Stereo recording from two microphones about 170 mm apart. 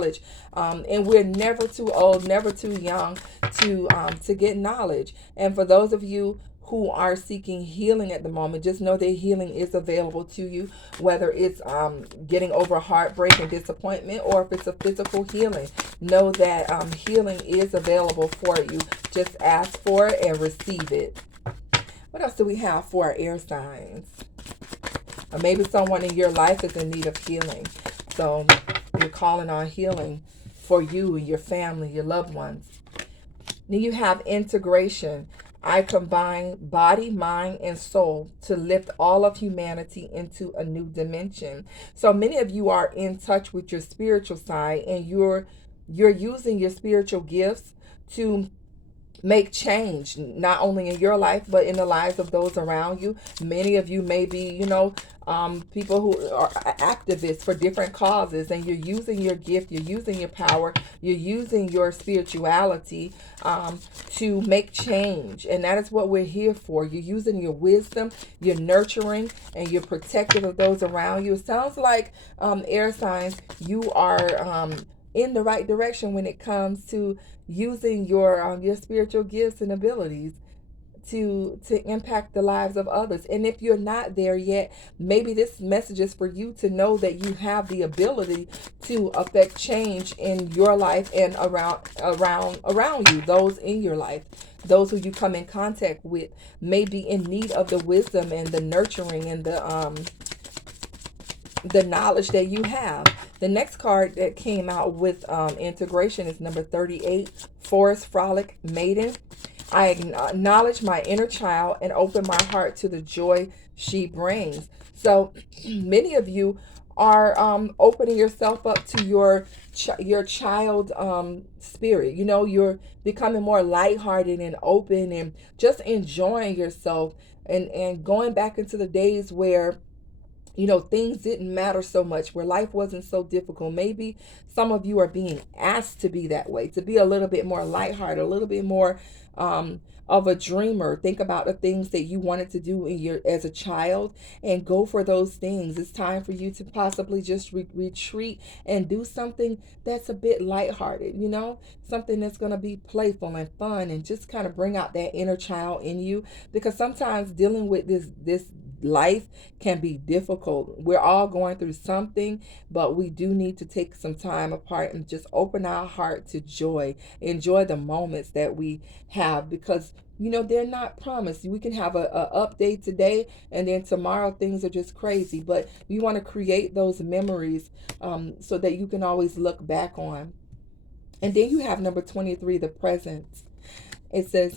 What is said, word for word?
Um, and we're never too old, never too young to um, to get knowledge. And for those of you who are seeking healing at the moment, just know that healing is available to you, whether it's um, getting over heartbreak and disappointment, or if it's a physical healing. Know that um, healing is available for you. Just ask for it and receive it. What else do we have for our air signs? Or maybe someone in your life is in need of healing. So you're calling on healing for you and your family, your loved ones. Then you have integration. I combine body, mind, and soul to lift all of humanity into a new dimension. So many of you are in touch with your spiritual side, and you're you're using your spiritual gifts to make change, not only in your life, but in the lives of those around you. Many of you may be, you know, um, people who are activists for different causes, and you're using your gift, you're using your power, you're using your spirituality um, to make change. And that is what we're here for. You're using your wisdom, you're nurturing, and you're protective of those around you. It sounds like, um, air signs, you are um, in the right direction when it comes to using your um, your spiritual gifts and abilities to to impact the lives of others. And if you're not there yet, maybe this message is for you to know that you have the ability to affect change in your life and around around around you. Those in your life, those who you come in contact with, may be in need of the wisdom and the nurturing and the um the knowledge that you have. The next card that came out with um, integration is number thirty-eight, Forest Frolic Maiden. I acknowledge my inner child and open my heart to the joy she brings. So many of you are um, opening yourself up to your ch your child um, spirit. You know, you're becoming more lighthearted and open and just enjoying yourself and, and going back into the days where, you know, things didn't matter so much, where life wasn't so difficult. Maybe some of you are being asked to be that way, to be a little bit more lighthearted, a little bit more um, of a dreamer. Think about the things that you wanted to do in your as a child and go for those things. It's time for you to possibly just re retreat and do something that's a bit lighthearted, you know, something that's going to be playful and fun and just kind of bring out that inner child in you. Because sometimes dealing with this this life can be difficult. We're all going through something, but we do need to take some time apart and just open our heart to joy. Enjoy the moments that we have, because, you know, they're not promised. We can have a, a update today, and then tomorrow things are just crazy. But we want to create those memories um, so that you can always look back on. And then you have number twenty-three, the presence. It says,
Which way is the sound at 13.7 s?
30° left (ahead or behind).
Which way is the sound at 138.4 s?
35° left (ahead or behind).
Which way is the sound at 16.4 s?
35° left (ahead or behind).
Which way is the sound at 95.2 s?
30° left (ahead or behind).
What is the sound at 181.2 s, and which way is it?
Speech, 35° left (ahead or behind).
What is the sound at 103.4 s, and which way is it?
Speech, 30° left (ahead or behind).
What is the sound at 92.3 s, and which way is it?
Speech, 35° left (ahead or behind).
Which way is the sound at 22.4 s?
45° left (ahead or behind).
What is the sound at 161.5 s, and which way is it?
Speech, 35° left (ahead or behind).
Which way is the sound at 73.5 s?
30° left (ahead or behind).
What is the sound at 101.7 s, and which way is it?
Speech, 30° left (ahead or behind).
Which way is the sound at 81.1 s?
30° left (ahead or behind).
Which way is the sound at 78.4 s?
10° left (ahead or behind).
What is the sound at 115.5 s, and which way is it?
Speech, 30° left (ahead or behind).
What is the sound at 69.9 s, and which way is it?
Speech, 35° left (ahead or behind).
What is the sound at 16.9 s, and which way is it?
Speech, 10° left (ahead or behind).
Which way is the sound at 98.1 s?
30° left (ahead or behind).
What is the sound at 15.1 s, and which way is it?
Speech, 15° left (ahead or behind).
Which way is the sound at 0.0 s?
35° left (ahead or behind).